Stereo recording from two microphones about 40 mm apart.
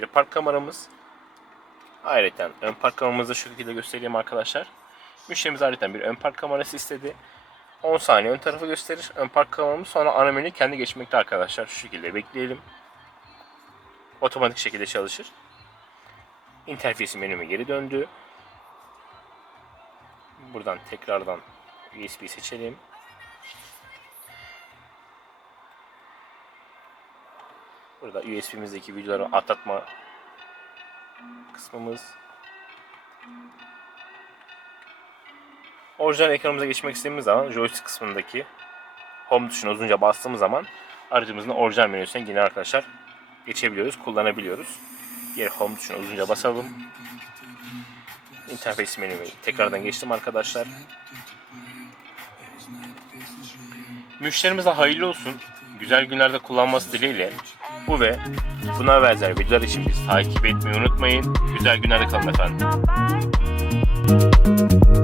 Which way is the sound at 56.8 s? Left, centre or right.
Right.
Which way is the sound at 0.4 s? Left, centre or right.
Centre.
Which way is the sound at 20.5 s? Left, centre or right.
Centre.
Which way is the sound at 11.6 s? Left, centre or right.
Right.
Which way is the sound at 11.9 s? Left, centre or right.
Centre.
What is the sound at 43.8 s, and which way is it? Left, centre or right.
Speech, left.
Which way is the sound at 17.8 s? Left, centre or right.
Centre.